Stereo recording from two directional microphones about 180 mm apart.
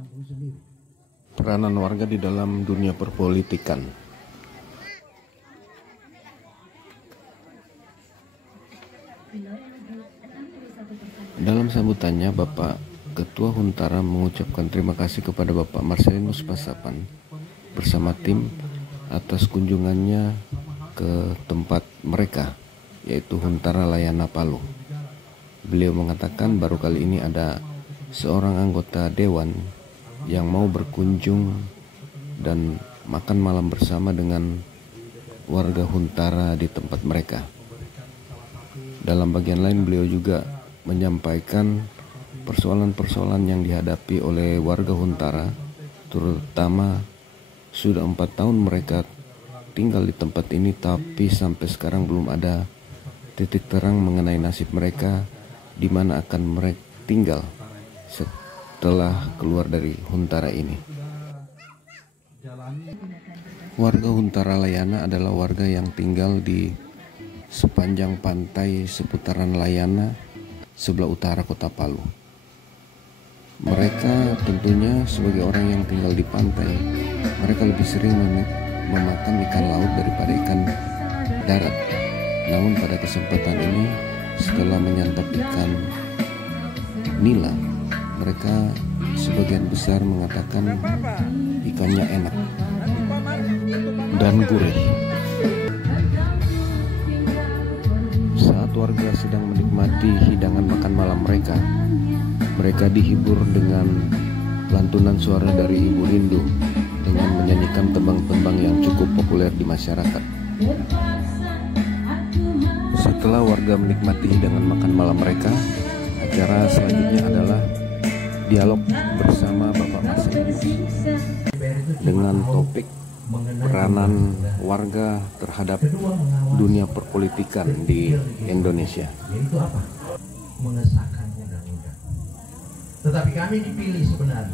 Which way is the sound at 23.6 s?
25° left (ahead or behind).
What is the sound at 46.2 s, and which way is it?
Speech, 25° left (ahead or behind).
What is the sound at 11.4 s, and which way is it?
A man's voice, 30° left (ahead or behind).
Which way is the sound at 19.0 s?
30° left (ahead or behind).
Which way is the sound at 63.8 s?
45° left (ahead or behind).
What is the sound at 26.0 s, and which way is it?
Speech, 25° left (ahead or behind).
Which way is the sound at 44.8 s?
25° left (ahead or behind).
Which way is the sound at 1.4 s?
25° left (ahead or behind).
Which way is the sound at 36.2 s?
25° left (ahead or behind).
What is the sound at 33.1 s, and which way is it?
Speech, 25° left (ahead or behind).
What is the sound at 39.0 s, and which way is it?
Speech, 25° left (ahead or behind).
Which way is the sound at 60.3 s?
25° left (ahead or behind).